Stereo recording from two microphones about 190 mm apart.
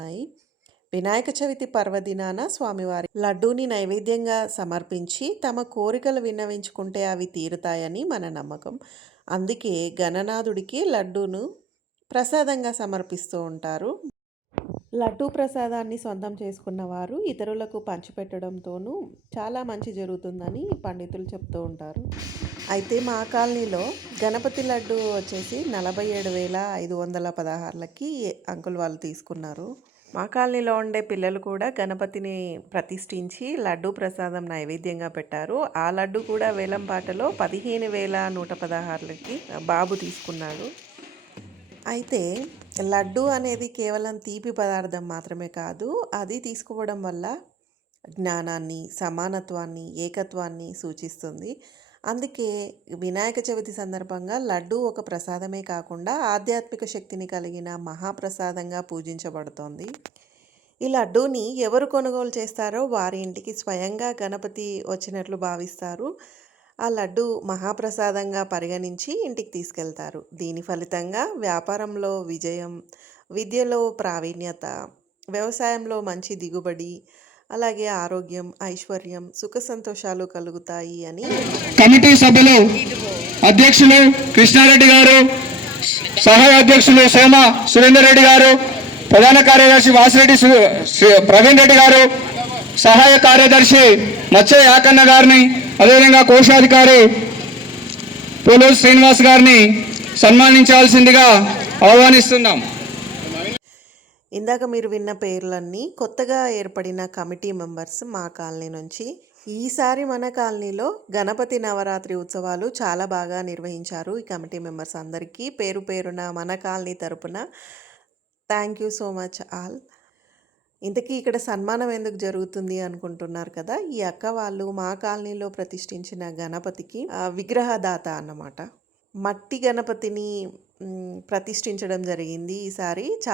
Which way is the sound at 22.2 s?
20° right (ahead or behind).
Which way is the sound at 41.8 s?
20° right (ahead or behind).